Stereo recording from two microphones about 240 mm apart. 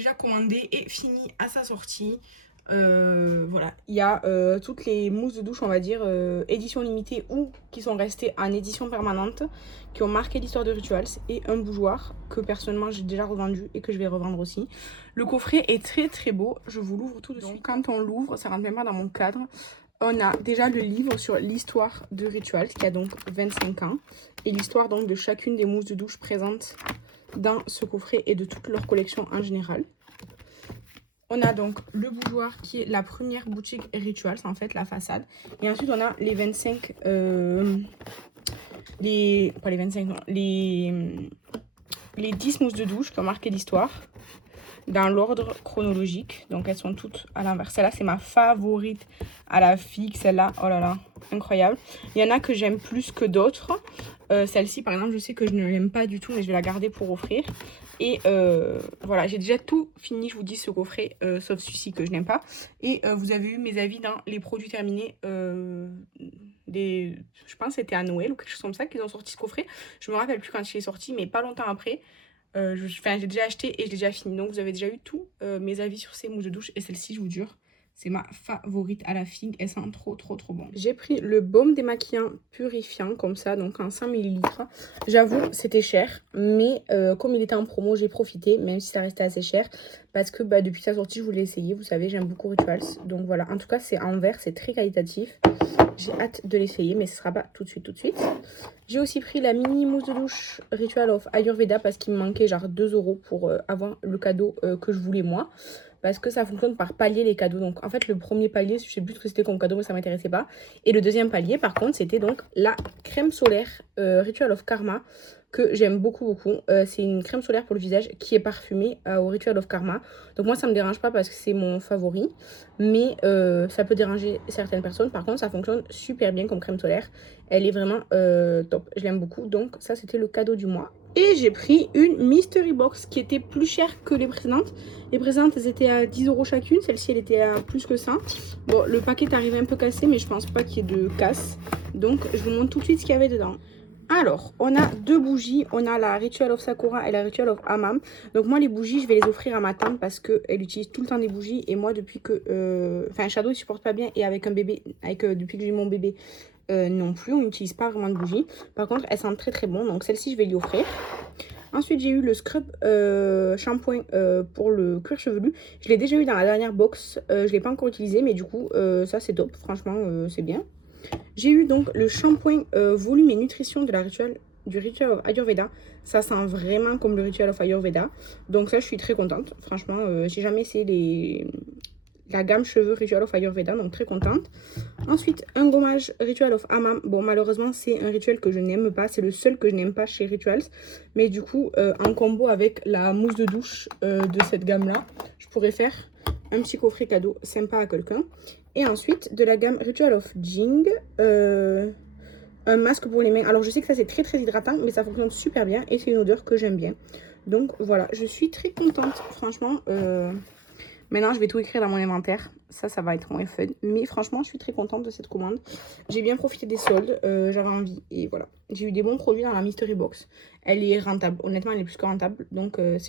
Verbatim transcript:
déjà commandé et fini à sa sortie. Euh, voilà, il y a euh, toutes les mousses de douche, on va dire, euh, édition limitée ou qui sont restées en édition permanente, qui ont marqué l'histoire de Rituals, et un bougeoir que personnellement j'ai déjà revendu et que je vais revendre aussi. Le coffret est très très beau, je vous l'ouvre tout de suite. Donc quand on l'ouvre, ça rentre même pas dans mon cadre. On a déjà le livre sur l'histoire de Rituals qui a donc vingt-cinq ans, et l'histoire donc de chacune des mousses de douche présentes dans ce coffret et de toute leur collection en général. On a donc le bougeoir qui est la première boutique Rituals, en fait, la façade. Et ensuite, on a les vingt-cinq... Euh, les, pas les vingt-cinq, non. Les, les dix mousses de douche qui ont marqué l'histoire dans l'ordre chronologique. Donc, elles sont toutes à l'envers. Celle-là, c'est ma favorite à la figue. Celle-là, oh là là, incroyable. Il y en a que j'aime plus que d'autres. Euh, Celle-ci, par exemple, je sais que je ne l'aime pas du tout, mais je vais la garder pour offrir. Et euh, voilà, j'ai déjà tout fini, je vous dis, ce coffret, euh, sauf celui-ci que je n'aime pas. Et euh, vous avez eu mes avis dans les produits terminés, euh, des, je pense que c'était à Noël ou quelque chose comme ça qu'ils ont sorti ce coffret. Je me rappelle plus quand il est sorti, mais pas longtemps après. Euh, je, enfin, j'ai déjà acheté et je l'ai déjà fini. Donc vous avez déjà eu tous euh, mes avis sur ces mousses de douche. Et celle-ci, je vous jure, c'est ma favorite à la figue. Elle sent trop, trop, trop bon. J'ai pris le baume démaquillant purifiant comme ça, donc en cent millilitres. J'avoue, c'était cher, mais euh, comme il était en promo, j'ai profité, même si ça restait assez cher. Parce que bah, depuis sa sortie, je voulais essayer. Vous savez, j'aime beaucoup Rituals. Donc voilà, en tout cas, c'est en vert, c'est très qualitatif. J'ai hâte de l'essayer, mais ce ne sera pas tout de suite, tout de suite. J'ai aussi pris la mini mousse de douche Ritual of Ayurveda parce qu'il me manquait genre deux euros pour euh, avoir le cadeau euh, que je voulais moi. Parce que ça fonctionne par palier les cadeaux. Donc en fait le premier palier, je sais plus ce que c'était comme cadeau, mais ça m'intéressait pas. Et le deuxième palier par contre c'était donc la crème solaire euh, Ritual of Karma. Que j'aime beaucoup beaucoup. Euh, c'est une crème solaire pour le visage qui est parfumée euh, au Ritual of Karma. Donc moi ça me dérange pas parce que c'est mon favori. Mais euh, ça peut déranger certaines personnes. Par contre ça fonctionne super bien comme crème solaire. Elle est vraiment euh, top. Je l'aime beaucoup. Donc ça c'était le cadeau du mois. Et j'ai pris une mystery box qui était plus chère que les précédentes. Les précédentes elles étaient à dix euros chacune. Celle-ci elle était à plus que ça. Bon le paquet est arrivé un peu cassé mais je pense pas qu'il y ait de casse. Donc je vous montre tout de suite ce qu'il y avait dedans. Alors, on a deux bougies. On a la Ritual of Sakura et la Ritual of Hammam. Donc moi, les bougies, je vais les offrir à ma tante parce qu'elle utilise tout le temps des bougies. Et moi, depuis que... Euh... Enfin, Shadow, il supporte pas bien. Et avec un bébé, avec euh, depuis que j'ai mon bébé, euh, non plus. On n'utilise pas vraiment de bougies. Par contre, elles sentent très très bon. Donc celle-ci, je vais lui offrir. Ensuite, j'ai eu le scrub euh, shampoing euh, pour le cuir chevelu. Je l'ai déjà eu dans la dernière box. Euh, je ne l'ai pas encore utilisé. Mais du coup, euh, ça, c'est top. Franchement, euh, c'est bien. J'ai eu donc le shampoing euh, volume et nutrition de la Ritual, du Ritual of Ayurveda. Ça sent vraiment comme le Ritual of Ayurveda. Donc ça, je suis très contente. Franchement, euh, j'ai jamais essayé les... la gamme cheveux Ritual of Ayurveda. Donc très contente. Ensuite, un gommage Ritual of Hammam. Bon, malheureusement, c'est un rituel que je n'aime pas. C'est le seul que je n'aime pas chez Rituals. Mais du coup, euh, en combo avec la mousse de douche euh, de cette gamme-là, je pourrais faire un petit coffret cadeau sympa à quelqu'un. Et ensuite, de la gamme Ritual of Jing, euh, un masque pour les mains. Alors, je sais que ça, c'est très, très hydratant, mais ça fonctionne super bien. Et c'est une odeur que j'aime bien. Donc, voilà, je suis très contente. Franchement, euh, maintenant, je vais tout écrire dans mon inventaire. Ça, ça va être moins fun. Mais franchement, je suis très contente de cette commande. J'ai bien profité des soldes. Euh, J'avais envie. Et voilà. J'ai eu des bons produits dans la mystery box. Elle est rentable. Honnêtement, elle est plus que rentable. Donc, euh, c'est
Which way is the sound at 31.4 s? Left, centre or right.
Centre.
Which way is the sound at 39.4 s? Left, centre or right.
Centre.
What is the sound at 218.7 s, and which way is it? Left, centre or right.
Speech, centre.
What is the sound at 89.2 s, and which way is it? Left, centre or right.
Speech, centre.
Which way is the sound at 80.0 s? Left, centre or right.
Centre.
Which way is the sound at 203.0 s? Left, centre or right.
Centre.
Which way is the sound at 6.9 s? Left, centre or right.
Left.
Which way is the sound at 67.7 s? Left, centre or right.
Centre.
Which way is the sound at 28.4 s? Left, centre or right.
Centre.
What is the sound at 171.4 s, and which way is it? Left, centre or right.
Speech, centre.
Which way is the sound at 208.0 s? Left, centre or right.
Centre.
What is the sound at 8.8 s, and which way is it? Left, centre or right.
Speech, centre.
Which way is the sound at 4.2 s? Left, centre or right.
Left.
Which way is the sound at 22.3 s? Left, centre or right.
Centre.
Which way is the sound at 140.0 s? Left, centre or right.
Right.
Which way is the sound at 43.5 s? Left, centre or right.
Centre.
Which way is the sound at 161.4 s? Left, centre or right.
Centre.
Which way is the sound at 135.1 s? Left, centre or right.
Centre.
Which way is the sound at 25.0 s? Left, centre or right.
Centre.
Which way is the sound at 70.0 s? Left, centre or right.
Centre.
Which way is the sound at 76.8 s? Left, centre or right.
Centre.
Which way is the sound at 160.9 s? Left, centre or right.
Centre.